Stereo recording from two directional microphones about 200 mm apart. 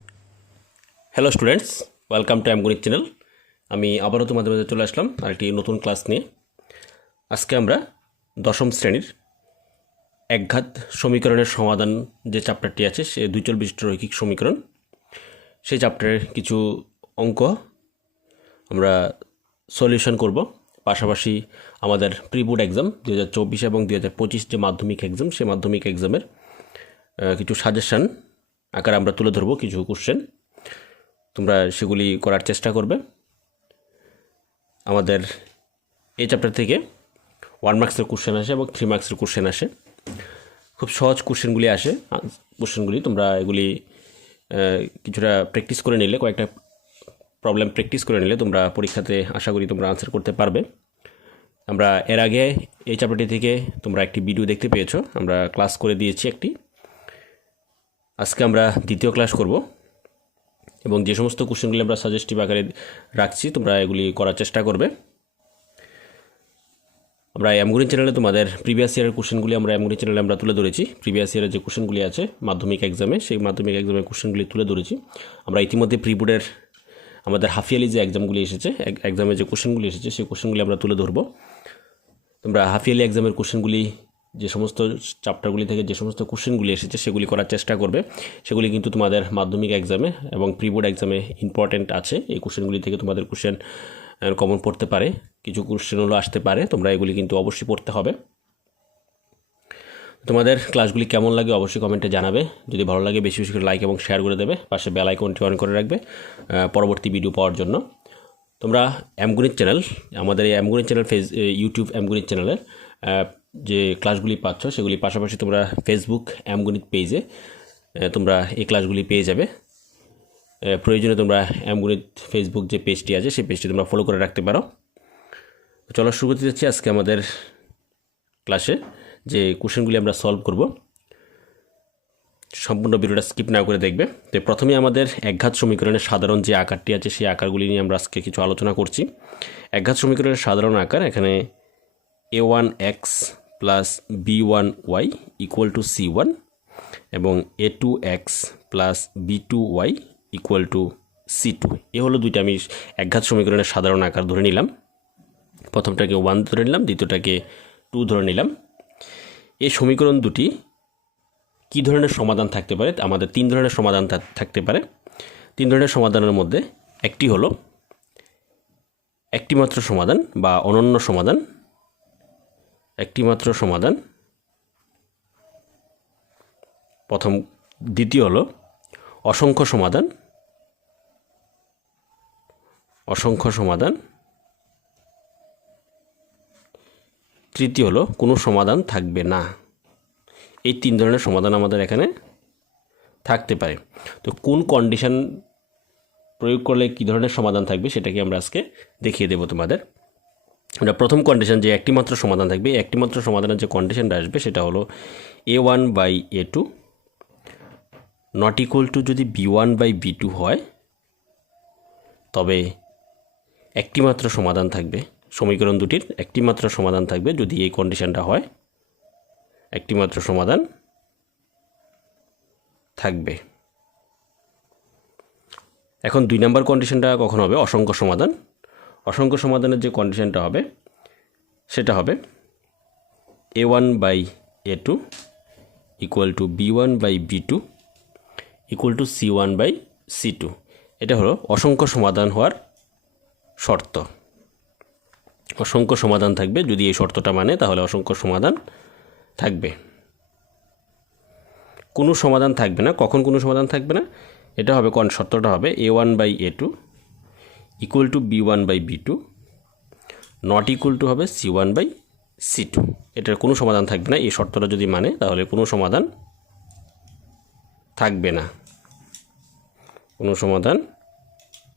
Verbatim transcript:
Hello students, welcome to আমগণিত channel. আমি আবারও তোমাদের মাঝে চলে আসলাম আরেকটি নতুন ক্লাস নিয়ে। আজকে আমরা দশম শ্রেণীর একঘাত সমীকরণের সমাধান যে চ্যাপ্টারটি আছে, সে দুই চল বিশিষ্ট রৈখিক সমীকরণ, সেই চ্যাপ্টারের কিছু অঙ্ক আমরা সলিউশন করব। পাশাপাশি আমাদের প্রি বোর্ড এক্সাম দুই হাজার চব্বিশ এবং দুই হাজার পঁচিশ যে মাধ্যমিক এক্সাম, সেই মাধ্যমিক এক্সামের কিছু সাজেশান আকারে আমরা তুলে ধরবো কিছু কোশ্চেন। তোমরা সেগুলি করার চেষ্টা করবে। আমাদের এই চ্যাপ্টার থেকে ওয়ান মার্কসের কোশ্চেন আসে এবং থ্রি মার্কসের কোশ্চেন আসে। খুব সহজ কোশ্চেনগুলি আসে। কোশ্চেনগুলি তোমরা এগুলি কিছুটা প্র্যাকটিস করে নিলে, কয়েকটা প্রবলেম প্র্যাকটিস করে নিলে তোমরা পরীক্ষাতে আশা করি তোমরা আনসার করতে পারবে। আমরা এর আগে এই চ্যাপ্টারটি থেকে তোমরা একটি ভিডিও দেখতে পেয়েছো, আমরা ক্লাস করে দিয়েছি একটি। আজকে আমরা দ্বিতীয় ক্লাস করব এবং যে সমস্ত কোশ্চেনগুলি আমরা সাজেস্টিভ আকারে রাখছি তোমরা এগুলি করার চেষ্টা করবে। আমরা আমগণিত চ্যানেলে তোমাদের প্রিভিয়াস ইয়ারের কোশ্চেনগুলি আমরা আমগণিত চ্যানেলে আমরা তুলে ধরেছি। প্রিভিয়াস ইয়ারের যে কোশ্চেনগুলি আছে মাধ্যমিক এক্সামে, সেই মাধ্যমিক এক্সামের কোশ্চেনগুলি তুলে ধরেছি। আমরা ইতিমধ্যে প্রি বোর্ডের আমাদের হাফ ইয়ারলি যে এক্সামগুলি এসেছে, এক্সামে যে কোশ্চেনগুলি এসেছে সেই কোশ্চেনগুলি আমরা তুলে ধরব। তোমরা হাফ ইয়ারলি এক্সামের কোশ্চেনগুলি যে সমস্ত চ্যাপ্টারগুলি থেকে যে সমস্ত কোশ্চেনগুলি এসেছে সেগুলি করার চেষ্টা করবে। সেগুলি কিন্তু তোমাদের মাধ্যমিক এক্সামে এবং প্রি বোর্ড এক্সামে ইম্পর্টেন্ট আছে। এই কোশ্চেনগুলি থেকে তোমাদের কোশ্চেন কমন পড়তে পারে, কিছু কোশ্চেনগুলো আসতে পারে। তোমরা এগুলি কিন্তু অবশ্যই পড়তে হবে। তোমাদের ক্লাসগুলি কেমন লাগে অবশ্যই কমেন্টে জানাবে। যদি ভালো লাগে বেশি বেশি করে লাইক এবং শেয়ার করে দেবে। পাশে বেল আইকনটি অন করে রাখবে পরবর্তী ভিডিও পাওয়ার জন্য। তোমরা আমগণিত চ্যানেল, আমাদের এই আমগণিত চ্যানেল ফেস ইউটিউব আমগণিত চ্যানেলের যে ক্লাসগুলি পাচ্ছ সেগুলি পাশাপাশি তোমরা ফেসবুক আমগণিত পেজে তোমরা এই ক্লাসগুলি পেয়ে যাবে। প্রয়োজনে তোমরা আমগণিত ফেসবুক যে পেজটি আছে সেই পেজটি তোমরা ফলো করে রাখতে পারো। চলো শুরু করতে যাচ্ছি আজকে আমাদের ক্লাসে যে কোশ্চেনগুলি আমরা সলভ করব। সম্পূর্ণ ভিডিওটা স্কিপ না করে দেখবে। তো প্রথমে আমাদের একঘাত সমীকরণের সাধারণ যে আকারটি আছে সেই আকারগুলি নিয়ে আমরা আজকে কিছু আলোচনা করছি। একঘাত সমীকরণের সাধারণ আকার, এখানে এ one x plus B one Y equal to C one এবং এ two x plus B two Y equal to C two. এ হলো দুইটা আমি একঘাত সমীকরণের সাধারণ আকার ধরে নিলাম। প্রথমটাকে ওয়ান ধরে নিলাম, দ্বিতীয়টাকে টু ধরে নিলাম। এই সমীকরণ দুটি কী ধরনের সমাধান থাকতে পারে? আমাদের তিন ধরনের সমাধান থাকতে পারে। তিন ধরনের সমাধানের মধ্যে একটি হলো একটিমাত্র সমাধান বা অনন্য সমাধান। একটিমাত্র সমাধান প্রথম। দ্বিতীয় হলো অসংখ্য সমাধান। অসংখ্য সমাধান। তৃতীয় হলো কোনো সমাধান থাকবে না। এই তিন ধরনের সমাধান আমাদের এখানে থাকতে পারে। তো কোন কন্ডিশন প্রয়োগ করলে কী ধরনের সমাধান থাকবে সেটাকে আমরা আজকে দেখিয়ে দেব তোমাদের। আমরা প্রথম কন্ডিশন যে একটিমাত্র সমাধান থাকবে, একটিমাত্র সমাধানের যে কন্ডিশনটা আসবে সেটা হলো এ one by A to not equal to যদি B one by B two হয় তবে একটিমাত্র সমাধান থাকবে। সমীকরণ দুটির একটিমাত্র সমাধান থাকবে যদি এই কন্ডিশনটা হয়, একটিমাত্র সমাধান থাকবে। এখন দুই নম্বর কন্ডিশনটা কখন হবে? অসংখ্য সমাধান। অসংখ্য সমাধানের যে কন্ডিশনটা হবে সেটা হবে এ one by A two equal to B one by B two equal to C one by C two. এটা হলো অসংখ্য সমাধান হওয়ার শর্ত। অসংখ্য সমাধান থাকবে যদি এই শর্তটা মানে, তাহলে অসংখ্য সমাধান থাকবে। কোনো সমাধান থাকবে না। কখন কোনো সমাধান থাকবে না? এটা হবে কোন শর্তটা হবে এ one by A two equal to B one by B to not equal to হবে C one by C two. এটার কোনো সমাধান থাকবে না। এই শর্তটা যদি মানে তাহলে কোনো সমাধান থাকবে না। কোনো সমাধান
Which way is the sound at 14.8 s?
35° left (ahead or behind).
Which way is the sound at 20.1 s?
35° left (ahead or behind).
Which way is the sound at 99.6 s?
50° left (ahead or behind).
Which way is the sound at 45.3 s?
55° left (ahead or behind).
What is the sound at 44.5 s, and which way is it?
Speech, 55° left (ahead or behind).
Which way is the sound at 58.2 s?
55° left (ahead or behind).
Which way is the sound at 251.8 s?
55° left (ahead or behind).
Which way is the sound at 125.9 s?
55° left (ahead or behind).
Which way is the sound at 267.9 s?
55° left (ahead or behind).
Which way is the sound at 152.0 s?
35° left (ahead or behind).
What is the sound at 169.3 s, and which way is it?
Speech, 55° left (ahead or behind).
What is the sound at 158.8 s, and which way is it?
Gasp, 50° left (ahead or behind).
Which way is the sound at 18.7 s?
55° left (ahead or behind).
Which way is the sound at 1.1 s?
40° left (ahead or behind).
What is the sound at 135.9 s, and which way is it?
Speech, 45° left (ahead or behind).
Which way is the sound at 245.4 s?
55° left (ahead or behind).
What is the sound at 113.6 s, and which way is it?
Speech, 35° left (ahead or behind).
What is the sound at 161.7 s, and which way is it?
Speech, 45° left (ahead or behind).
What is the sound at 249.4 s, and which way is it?
Speech, 55° left (ahead or behind).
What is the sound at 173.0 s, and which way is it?
Speech, 55° left (ahead or behind).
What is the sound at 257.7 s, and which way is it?
Speech, 55° left (ahead or behind).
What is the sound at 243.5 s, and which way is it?
Speech, 55° left (ahead or behind).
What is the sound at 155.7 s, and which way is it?
Speech, 55° left (ahead or behind).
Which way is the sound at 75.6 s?
45° left (ahead or behind).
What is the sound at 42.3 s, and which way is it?
Speech, 35° left (ahead or behind).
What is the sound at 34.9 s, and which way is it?
Speech, 55° left (ahead or behind).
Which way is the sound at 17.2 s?
50° left (ahead or behind).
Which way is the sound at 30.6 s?
55° left (ahead or behind).